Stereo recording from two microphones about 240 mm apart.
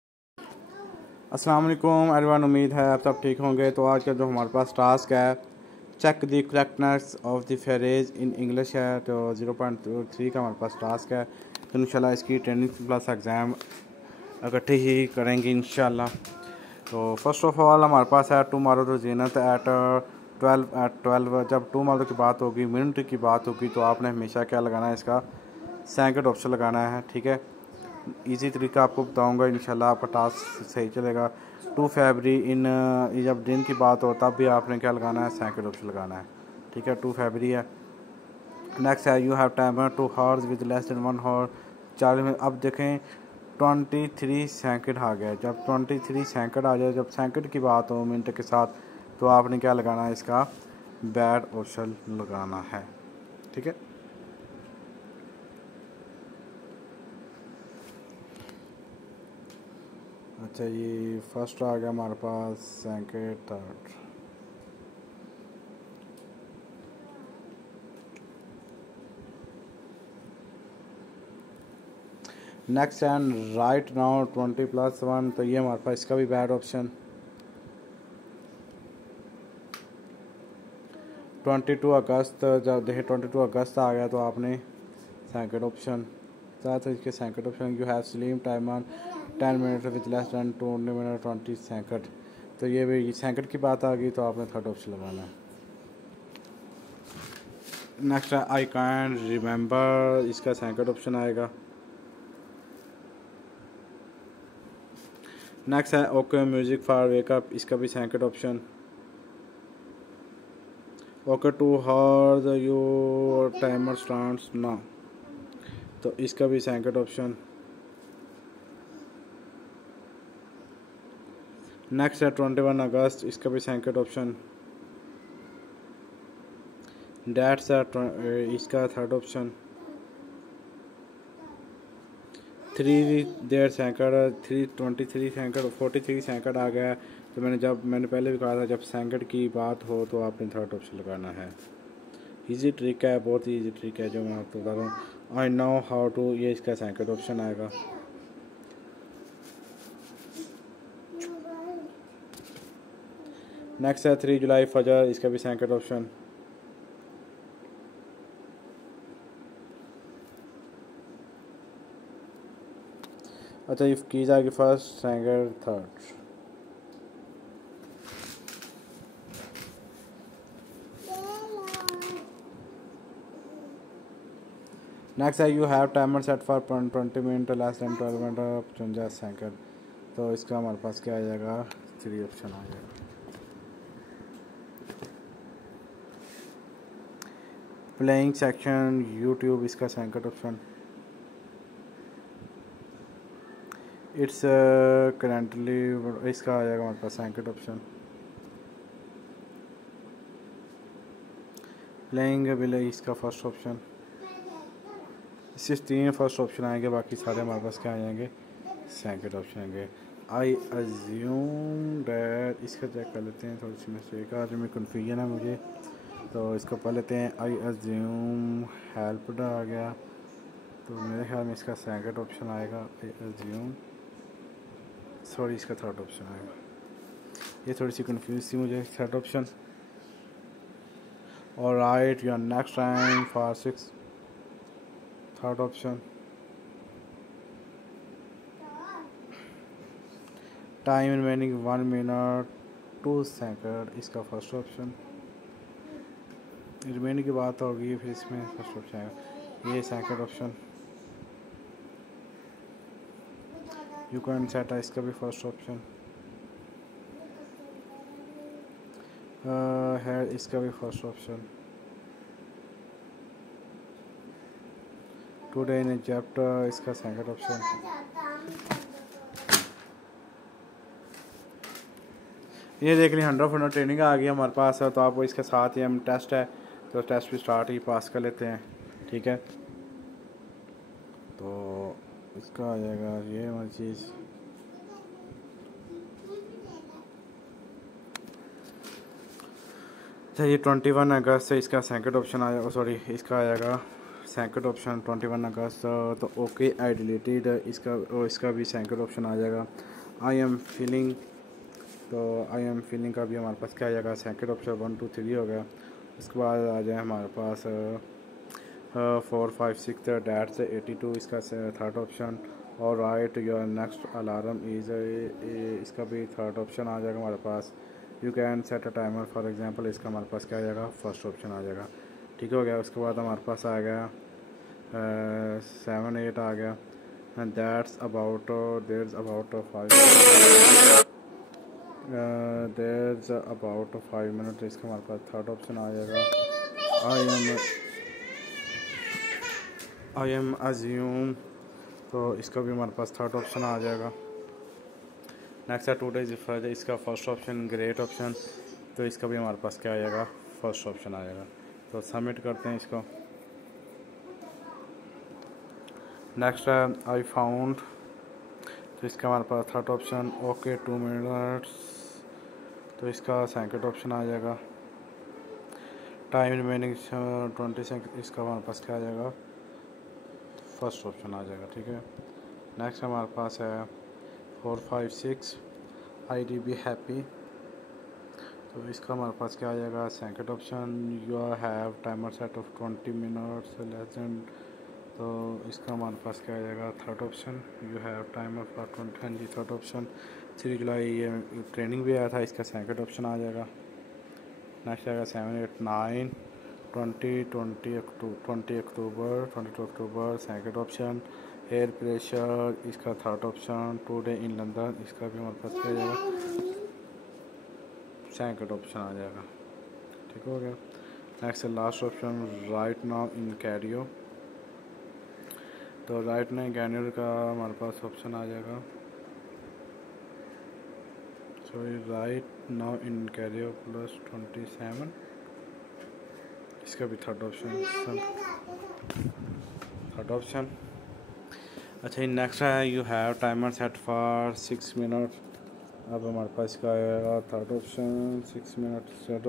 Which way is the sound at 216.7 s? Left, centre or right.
Centre.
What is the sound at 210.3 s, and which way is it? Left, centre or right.
Speech, centre.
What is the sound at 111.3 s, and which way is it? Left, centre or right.
Speech, centre.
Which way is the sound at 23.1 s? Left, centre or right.
Centre.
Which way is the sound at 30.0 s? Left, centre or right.
Centre.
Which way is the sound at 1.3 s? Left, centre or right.
Centre.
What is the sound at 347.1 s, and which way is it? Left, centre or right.
Speech, centre.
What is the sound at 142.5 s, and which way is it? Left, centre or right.
Speech, centre.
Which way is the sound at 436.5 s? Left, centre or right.
Centre.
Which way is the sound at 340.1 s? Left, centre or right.
Centre.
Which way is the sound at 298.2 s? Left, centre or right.
Centre.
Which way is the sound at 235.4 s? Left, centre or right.
Centre.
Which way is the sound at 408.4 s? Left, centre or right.
Centre.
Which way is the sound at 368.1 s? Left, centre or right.
Left.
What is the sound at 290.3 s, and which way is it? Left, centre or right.
Speech, centre.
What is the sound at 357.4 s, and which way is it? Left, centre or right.
Speech, left.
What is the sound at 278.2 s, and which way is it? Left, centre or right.
Speech, left.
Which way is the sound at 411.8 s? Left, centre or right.
Centre.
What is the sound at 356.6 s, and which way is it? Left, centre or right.
Speech, centre.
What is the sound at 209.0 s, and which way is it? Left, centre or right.
Speech, centre.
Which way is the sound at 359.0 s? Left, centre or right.
Centre.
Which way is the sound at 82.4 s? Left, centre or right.
Centre.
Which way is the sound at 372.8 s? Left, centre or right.
Centre.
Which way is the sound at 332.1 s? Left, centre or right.
Centre.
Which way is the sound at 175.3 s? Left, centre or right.
Centre.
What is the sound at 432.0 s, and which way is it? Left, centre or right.
A man's voice, centre.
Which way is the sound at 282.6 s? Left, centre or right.
Centre.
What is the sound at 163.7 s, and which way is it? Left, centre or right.
Speech, centre.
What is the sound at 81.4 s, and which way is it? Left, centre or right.
Speech, centre.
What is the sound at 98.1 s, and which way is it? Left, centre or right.
Speech, centre.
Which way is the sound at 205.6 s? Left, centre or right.
Centre.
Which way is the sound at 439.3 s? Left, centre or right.
Centre.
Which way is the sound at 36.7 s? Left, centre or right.
Centre.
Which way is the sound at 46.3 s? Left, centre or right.
Centre.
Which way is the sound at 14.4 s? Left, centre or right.
Centre.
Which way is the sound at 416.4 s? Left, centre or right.
Centre.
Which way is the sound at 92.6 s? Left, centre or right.
Centre.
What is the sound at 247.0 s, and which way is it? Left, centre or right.
Speech, centre.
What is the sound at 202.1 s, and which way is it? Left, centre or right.
Speech, centre.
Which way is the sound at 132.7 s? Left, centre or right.
Centre.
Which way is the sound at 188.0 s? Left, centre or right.
Centre.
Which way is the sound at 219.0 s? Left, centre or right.
Centre.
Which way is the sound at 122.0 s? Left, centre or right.
Centre.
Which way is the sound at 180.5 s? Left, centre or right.
Centre.